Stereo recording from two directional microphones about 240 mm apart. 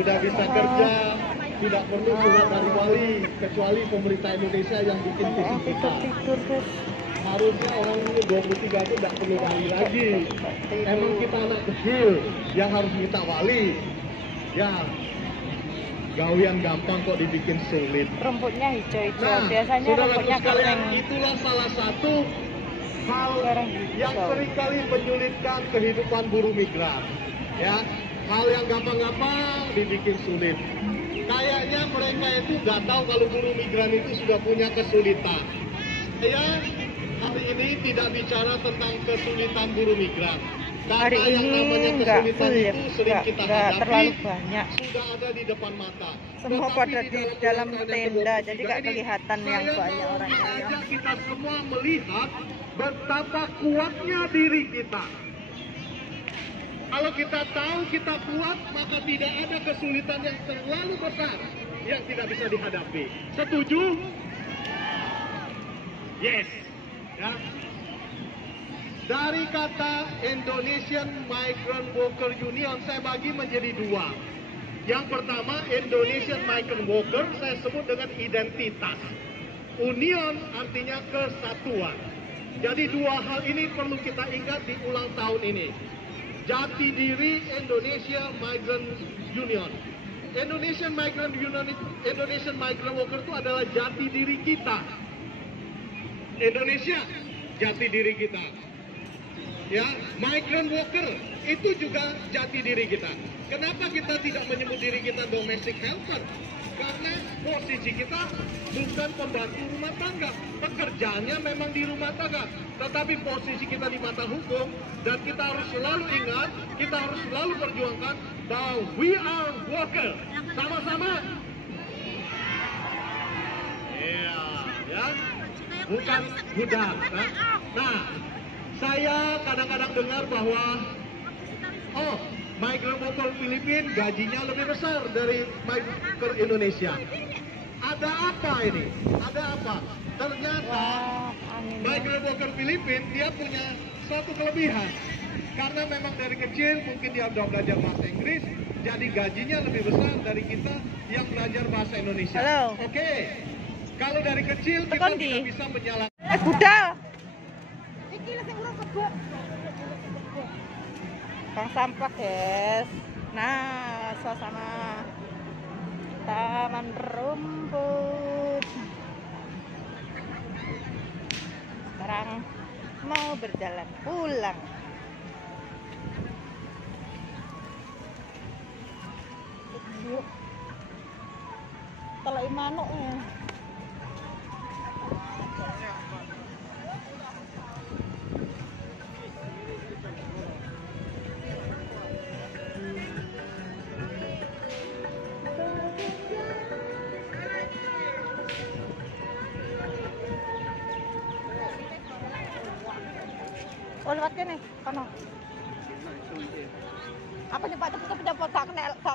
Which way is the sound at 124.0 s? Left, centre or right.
Left.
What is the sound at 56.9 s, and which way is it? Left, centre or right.
A man's voice, centre.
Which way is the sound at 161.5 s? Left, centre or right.
Centre.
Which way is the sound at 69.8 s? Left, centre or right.
Centre.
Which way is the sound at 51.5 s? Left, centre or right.
Left.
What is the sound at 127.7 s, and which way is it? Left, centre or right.
Speech, left.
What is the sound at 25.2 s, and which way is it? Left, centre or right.
A man's voice, centre.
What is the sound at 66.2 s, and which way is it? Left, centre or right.
A man's voice, centre.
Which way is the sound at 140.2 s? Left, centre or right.
Left.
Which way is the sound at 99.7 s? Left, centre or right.
Left.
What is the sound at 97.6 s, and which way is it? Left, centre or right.
A man's voice, left.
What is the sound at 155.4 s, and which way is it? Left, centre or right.
A man's voice, left.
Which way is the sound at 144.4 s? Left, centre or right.
Left.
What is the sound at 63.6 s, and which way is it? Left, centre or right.
A woman's voice, right.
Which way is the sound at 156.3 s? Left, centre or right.
Centre.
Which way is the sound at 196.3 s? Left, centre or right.
Right.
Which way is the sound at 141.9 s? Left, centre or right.
Left.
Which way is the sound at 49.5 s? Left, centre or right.
Left.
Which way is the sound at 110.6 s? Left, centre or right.
Left.